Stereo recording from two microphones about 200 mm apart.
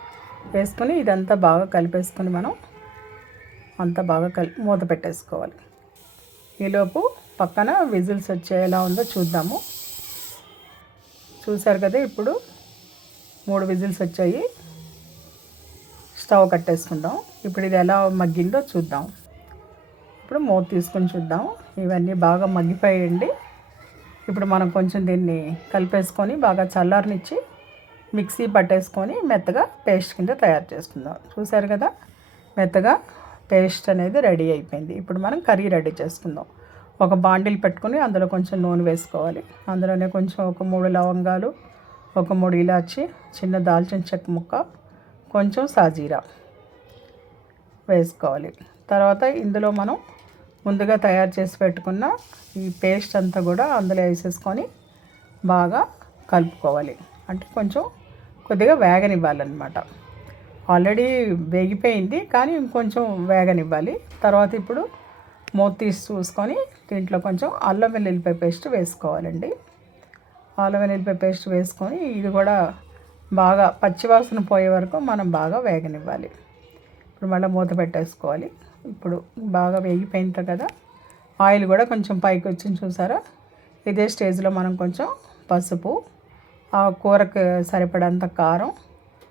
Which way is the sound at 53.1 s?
45° right (ahead or behind).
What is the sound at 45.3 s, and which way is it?
Speech, 5° right (ahead or behind).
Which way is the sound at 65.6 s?
Centre (ahead or behind).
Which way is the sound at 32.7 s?
10° right (ahead or behind).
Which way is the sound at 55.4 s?
5° right (ahead or behind).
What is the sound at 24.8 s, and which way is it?
A woman's voice, 10° right (ahead or behind).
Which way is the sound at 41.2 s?
45° right (ahead or behind).